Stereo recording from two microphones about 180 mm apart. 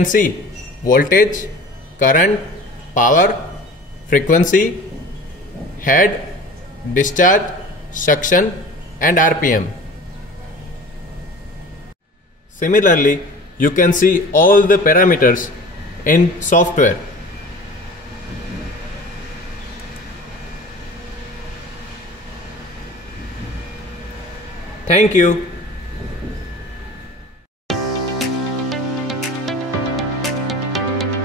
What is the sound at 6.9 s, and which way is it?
A man's voice, 45° left (ahead or behind).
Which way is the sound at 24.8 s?
40° left (ahead or behind).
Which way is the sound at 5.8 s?
50° left (ahead or behind).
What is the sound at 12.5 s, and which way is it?
A man's voice, 45° left (ahead or behind).